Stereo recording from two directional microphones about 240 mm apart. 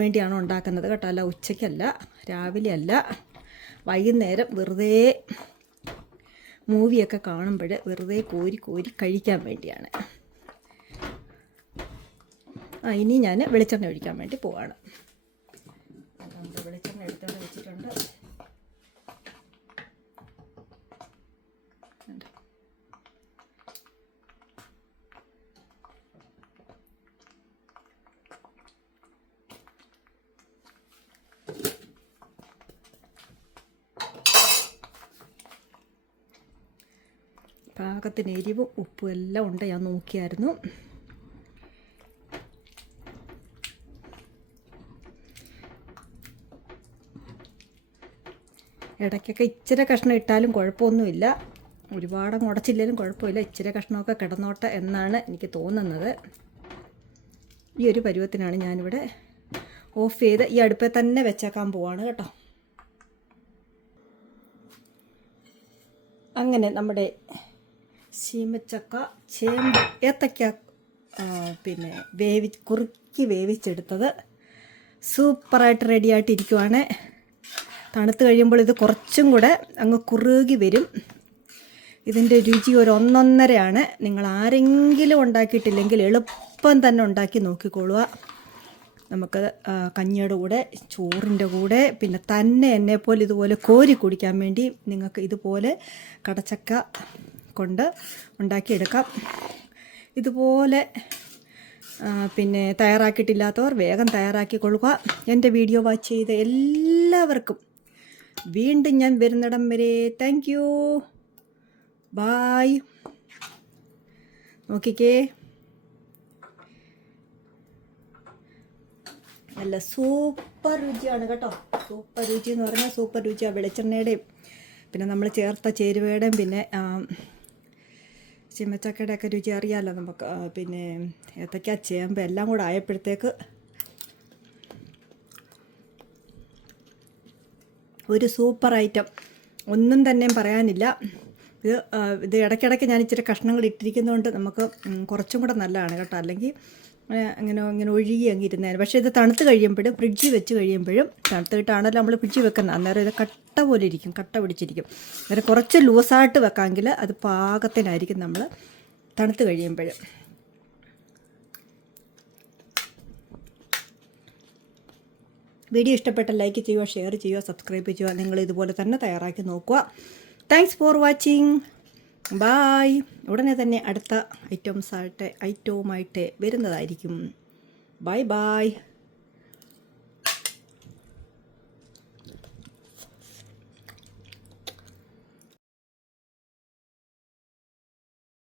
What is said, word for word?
വേണ്ടിയാണ് ഉണ്ടാക്കുന്നത് കേട്ടോ, അല്ല ഉച്ചയ്ക്കല്ല, രാവിലെ അല്ല, വൈകുന്നേരം വെറുതെ മൂവിയൊക്കെ കാണുമ്പോൾ വെറുതെ കോരി കോരി കഴിക്കാൻ വേണ്ടിയാണ്. ആ ഇനി ഞാൻ വെളിച്ചെണ്ണ ഒഴിക്കാൻ വേണ്ടി പോവാണ്. നമ്മൾ വെളിച്ചെണ്ണ എടുത്തോണ്ട് വെച്ചിട്ടുണ്ട്. പാകത്തിന് എരിവും ഉപ്പും എല്ലാം ഉണ്ട്, ഞാൻ നോക്കിയായിരുന്നു. ഇടയ്ക്കൊക്കെ ഇച്ചിരി കഷ്ണം ഇട്ടാലും കുഴപ്പമൊന്നുമില്ല, ഒരുപാട് ഉടച്ചില്ലെങ്കിലും കുഴപ്പമില്ല, ഇച്ചിരി കഷ്ണമൊക്കെ കിടന്നോട്ടെ എന്നാണ് എനിക്ക് തോന്നുന്നത്. ഈ ഒരു പരുവത്തിനാണ് ഞാനിവിടെ ഓഫ് ചെയ്ത് ഈ അടുപ്പിൽ തന്നെ വെച്ചേക്കാൻ പോവാണ് കേട്ടോ. അങ്ങനെ നമ്മുടെ ചീമച്ചക്ക, ചേമ്പ്, ഏത്തക്ക പിന്നെ വേവി കുറുക്കി വേവിച്ചെടുത്തത് സൂപ്പറായിട്ട് റെഡിയായിട്ടിരിക്കുവാണ്. തണുത്ത് കഴിയുമ്പോൾ ഇത് കുറച്ചും കൂടെ അങ്ങ് കുറുകി വരും. ഇതിൻ്റെ രുചി ഒരു ഒന്നൊന്നരയാണ്. നിങ്ങൾ ആരെങ്കിലും ഉണ്ടാക്കിയിട്ടില്ലെങ്കിൽ എളുപ്പം തന്നെ ഉണ്ടാക്കി നോക്കിക്കൊള്ളുക. നമുക്ക് കഞ്ഞിയുടെ കൂടെ, ചോറിൻ്റെ കൂടെ, പിന്നെ തന്നെ എന്നെപ്പോലെ ഇതുപോലെ കോരി കുടിക്കാൻ വേണ്ടി നിങ്ങൾക്ക് ഇതുപോലെ കടച്ചക്ക കൊണ്ട് ഉണ്ടാക്കിയെടുക്കാം. ഇതുപോലെ പിന്നെ തയ്യാറാക്കിയിട്ടില്ലാത്തവർ വേഗം തയ്യാറാക്കിക്കൊള്ളുക. എൻ്റെ വീഡിയോ വാച്ച് ചെയ്ത എല്ലാവർക്കും വീണ്ടും ഞാൻ വരുന്നിടം വരെ താങ്ക് യു, ബായ്. നോക്കിക്കേ, നല്ല സൂപ്പർ രുചിയാണ് കേട്ടോ. സൂപ്പർ രുചി എന്ന് പറഞ്ഞാൽ സൂപ്പർ രുചിയാണ്. വെളിച്ചെണ്ണയുടെയും പിന്നെ നമ്മൾ ചേർത്ത ചേരുവയുടെയും പിന്നെ ചീമച്ചക്കയുടെ ഒക്കെ രുചി അറിയാമല്ലോ നമുക്ക്. പിന്നെ ഏത്തക്ക, ചേമ്പ് എല്ലാം കൂടെ ആയപ്പോഴത്തേക്ക് ഒരു സൂപ്പർ ഐറ്റം, ഒന്നും തന്നെ പറയാനില്ല. ഇത് ഇത് ഇടയ്ക്കിടയ്ക്ക് ഞാൻ ഇച്ചിരി കഷ്ണങ്ങൾ ഇട്ടിരിക്കുന്നതുകൊണ്ട് നമുക്ക് കുറച്ചും കൂടെ നല്ലതാണ് കേട്ടോ. അല്ലെങ്കിൽ അങ്ങനെ ഇങ്ങനെ ഒഴുകി അങ്ങ് ഇരുന്നേനെ. പക്ഷേ ഇത് തണുത്ത് കഴിയുമ്പോഴും ഫ്രിഡ്ജിൽ വെച്ച് കഴിയുമ്പോഴും, തണുത്തിട്ടാണല്ലോ നമ്മൾ ഫ്രിഡ്ജിൽ വെക്കുന്നത്, അന്നേരം ഇത് കട്ട പോലെ ഇരിക്കും, കട്ട പിടിച്ചിരിക്കും. അന്നേരം കുറച്ച് ലൂസായിട്ട് വെക്കാമെങ്കിൽ അത് പാകത്തിനായിരിക്കും നമ്മൾ തണുത്ത് കഴിയുമ്പോഴും. വീഡിയോ ഇഷ്ടപ്പെട്ട ലൈക്ക് ചെയ്യുക, ഷെയർ ചെയ്യുക, സബ്സ്ക്രൈബ് ചെയ്യുക. നിങ്ങൾ ഇതുപോലെ തന്നെ തയ്യാറാക്കി നോക്കുക. Thanks for watching, bye. ഉടനെ തന്നെ അടുത്ത ഐറ്റംസായിട്ട് ഐറ്റവുമായിട്ട് വരുന്നതായിരിക്കും. Bye bye.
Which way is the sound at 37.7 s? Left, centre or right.
Right.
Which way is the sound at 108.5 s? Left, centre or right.
Right.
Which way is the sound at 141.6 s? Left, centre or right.
Right.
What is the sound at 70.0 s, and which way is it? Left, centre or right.
Speech, right.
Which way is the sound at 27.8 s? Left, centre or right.
Centre.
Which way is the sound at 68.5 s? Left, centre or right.
Right.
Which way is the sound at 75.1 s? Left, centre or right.
Right.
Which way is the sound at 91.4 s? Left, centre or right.
Right.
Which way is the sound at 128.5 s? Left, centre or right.
Right.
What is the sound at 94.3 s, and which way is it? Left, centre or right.
A woman's voice, right.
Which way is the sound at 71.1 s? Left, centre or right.
Right.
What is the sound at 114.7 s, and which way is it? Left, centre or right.
A woman's voice, right.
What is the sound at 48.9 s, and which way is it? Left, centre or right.
Speech, right.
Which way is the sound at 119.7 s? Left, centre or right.
Right.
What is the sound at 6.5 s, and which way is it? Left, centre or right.
Speech, right.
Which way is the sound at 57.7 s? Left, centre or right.
Right.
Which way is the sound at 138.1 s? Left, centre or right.
Right.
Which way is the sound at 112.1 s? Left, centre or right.
Right.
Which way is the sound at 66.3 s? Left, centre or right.
Right.